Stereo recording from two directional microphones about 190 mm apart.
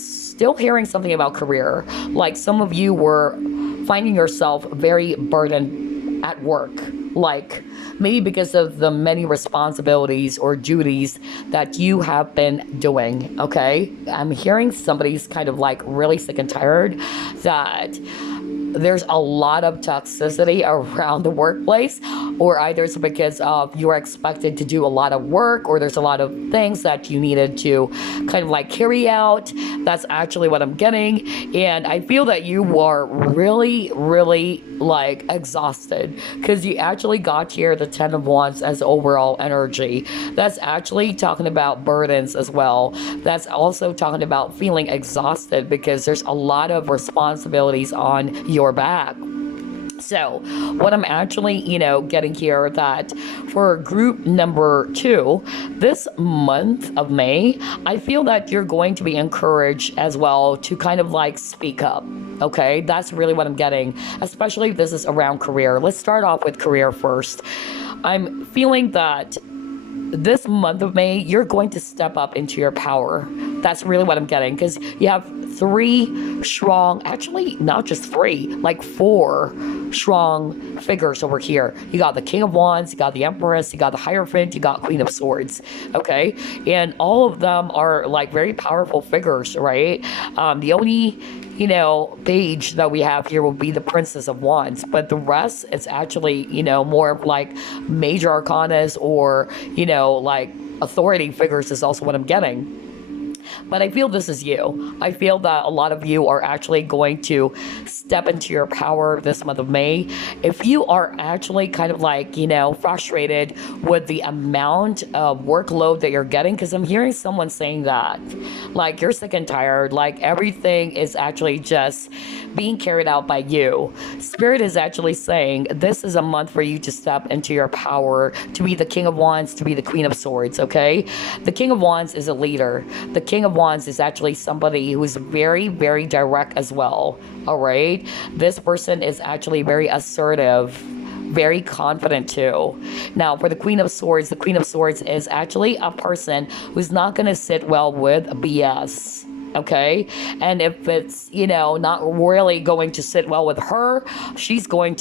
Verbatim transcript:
Still hearing something about career, like some of you were finding yourself very burdened at work, like maybe because of the many responsibilities or duties that you have been doing, okay? I'm hearing somebody's kind of like really sick and tired that there's a lot of toxicity around the workplace, or either it's because of you are expected to do a lot of work, or there's a lot of things that you needed to kind of like carry out. That's actually what I'm getting. And I feel that you are really, really like exhausted because you actually got here the Ten of Wands as overall energy. That's actually talking about burdens as well. That's also talking about feeling exhausted because there's a lot of responsibilities on your your back. So what I'm actually, you know, getting here that for group number two, this month of May, I feel that you're going to be encouraged as well to kind of like speak up. Okay, that's really what I'm getting, especially if this is around career. Let's start off with career first. I'm feeling that this month of May, you're going to step up into your power. That's really what I'm getting, because you have three strong, actually not just three, like four strong figures over here. You got the King of Wands, you got the Empress, you got the Hierophant, you got Queen of Swords, okay? And all of them are like very powerful figures, right? Um, the only, you know, page that we have here will be the Princess of Wands, but the rest is actually, you know, more of like major arcanas or, you know, like authority figures is also what I'm getting. But I feel this is you. I feel that a lot of you are actually going to step into your power this month of May. If you are actually kind of like, you know, frustrated with the amount of workload that you're getting, because I'm hearing someone saying that, like you're sick and tired, like everything is actually just being carried out by you. Spirit is actually saying this is a month for you to step into your power, to be the King of Wands, to be the Queen of Swords, okay? The King of Wands is a leader. The King of Wands is actually somebody who is very, very direct as well, all right? This person is actually very assertive, very confident too. Now, for the Queen of Swords, the Queen of Swords is actually a person who's not going to sit well with B S. Okay, and if it's, you know, not really going to sit well with her, she's going to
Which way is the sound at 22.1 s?
25° left (ahead or behind).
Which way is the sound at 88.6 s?
35° left (ahead or behind).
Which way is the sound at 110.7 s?
35° left (ahead or behind).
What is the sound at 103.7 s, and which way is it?
Speech, 30° left (ahead or behind).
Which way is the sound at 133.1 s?
30° left (ahead or behind).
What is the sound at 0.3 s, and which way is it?
Speech, 30° left (ahead or behind).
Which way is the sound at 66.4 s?
35° left (ahead or behind).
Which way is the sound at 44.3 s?
25° left (ahead or behind).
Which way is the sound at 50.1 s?
35° left (ahead or behind).